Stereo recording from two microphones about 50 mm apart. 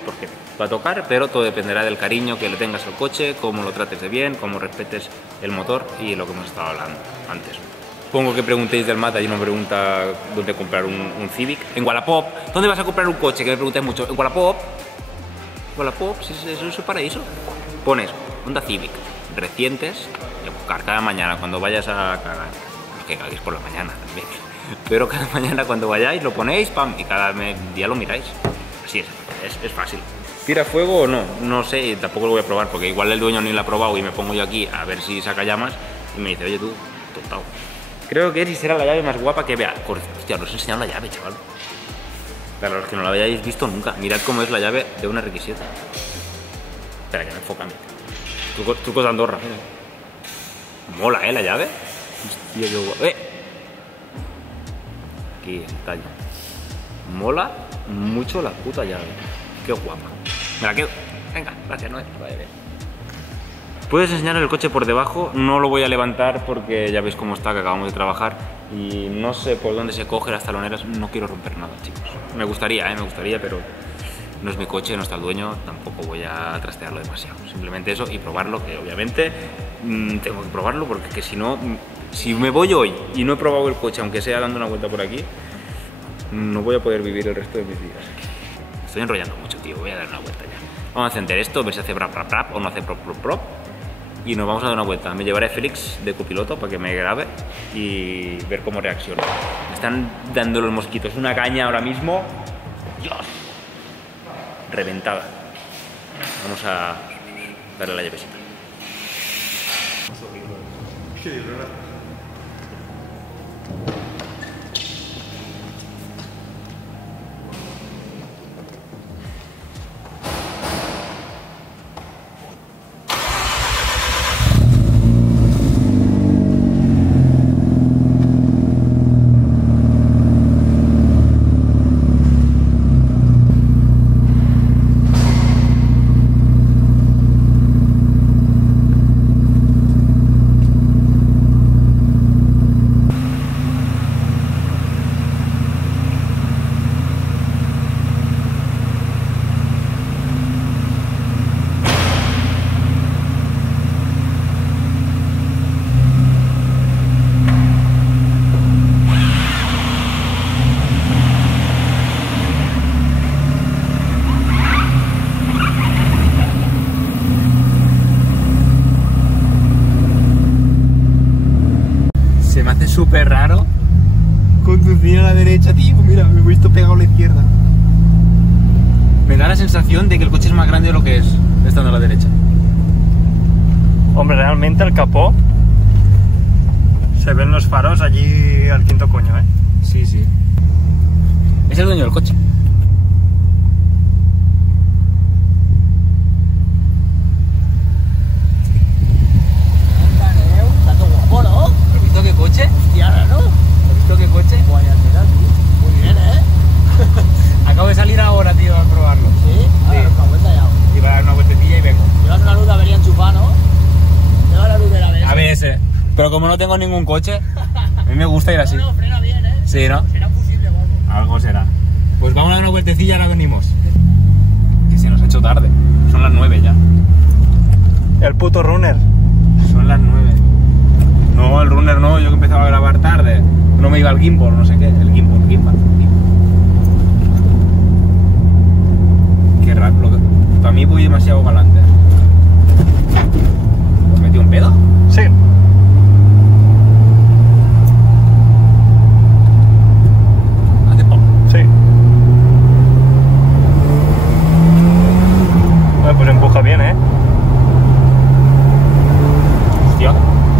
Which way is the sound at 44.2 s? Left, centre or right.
Centre.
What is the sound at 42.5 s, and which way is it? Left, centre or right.
Speech, right.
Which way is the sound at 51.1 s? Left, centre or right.
Left.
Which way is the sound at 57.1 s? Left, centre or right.
Centre.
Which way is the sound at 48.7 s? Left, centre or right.
Left.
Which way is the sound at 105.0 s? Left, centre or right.
Centre.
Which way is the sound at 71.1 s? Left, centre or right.
Centre.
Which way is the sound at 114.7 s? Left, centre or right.
Left.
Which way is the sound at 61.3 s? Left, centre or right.
Centre.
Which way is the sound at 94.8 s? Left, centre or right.
Centre.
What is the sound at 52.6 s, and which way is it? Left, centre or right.
Speech, right.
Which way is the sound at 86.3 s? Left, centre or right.
Centre.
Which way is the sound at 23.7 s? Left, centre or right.
Centre.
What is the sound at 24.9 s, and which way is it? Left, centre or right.
Speech, centre.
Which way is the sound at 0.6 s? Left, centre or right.
Centre.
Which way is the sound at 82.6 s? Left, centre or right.
Centre.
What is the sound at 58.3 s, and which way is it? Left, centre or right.
Speech, centre.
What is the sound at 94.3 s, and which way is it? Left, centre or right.
Speech, centre.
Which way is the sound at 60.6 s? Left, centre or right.
Centre.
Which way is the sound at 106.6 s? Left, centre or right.
Centre.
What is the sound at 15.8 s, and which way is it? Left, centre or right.
A man's voice, centre.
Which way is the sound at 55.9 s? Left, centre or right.
Centre.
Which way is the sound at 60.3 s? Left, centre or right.
Right.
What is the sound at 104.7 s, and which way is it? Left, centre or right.
A man's voice, right.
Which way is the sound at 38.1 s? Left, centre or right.
Centre.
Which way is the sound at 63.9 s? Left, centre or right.
Centre.